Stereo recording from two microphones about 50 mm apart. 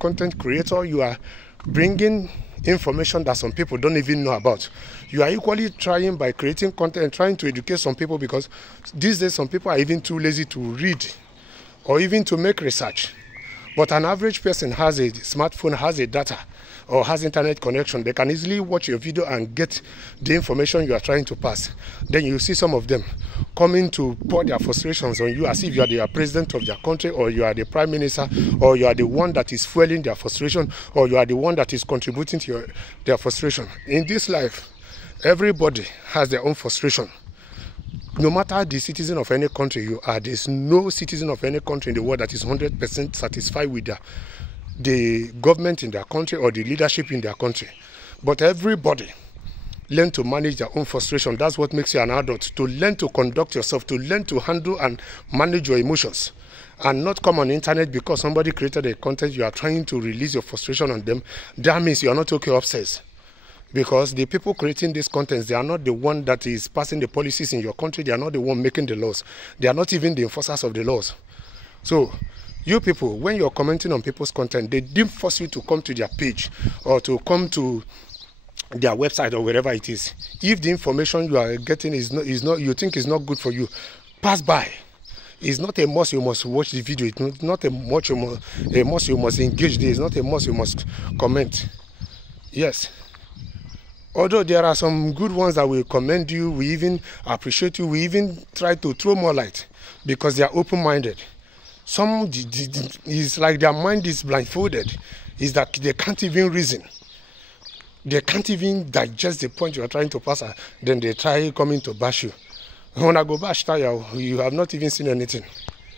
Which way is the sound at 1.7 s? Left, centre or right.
Right.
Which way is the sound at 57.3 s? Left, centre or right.
Right.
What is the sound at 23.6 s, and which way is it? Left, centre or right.
Speech, right.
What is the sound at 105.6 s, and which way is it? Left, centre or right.
Speech, right.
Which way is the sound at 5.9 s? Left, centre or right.
Right.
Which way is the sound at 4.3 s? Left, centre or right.
Right.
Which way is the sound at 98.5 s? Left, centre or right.
Right.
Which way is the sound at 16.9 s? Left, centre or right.
Right.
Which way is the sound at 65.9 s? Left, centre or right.
Right.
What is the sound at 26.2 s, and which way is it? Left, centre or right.
Speech, right.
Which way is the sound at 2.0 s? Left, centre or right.
Right.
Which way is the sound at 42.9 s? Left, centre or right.
Right.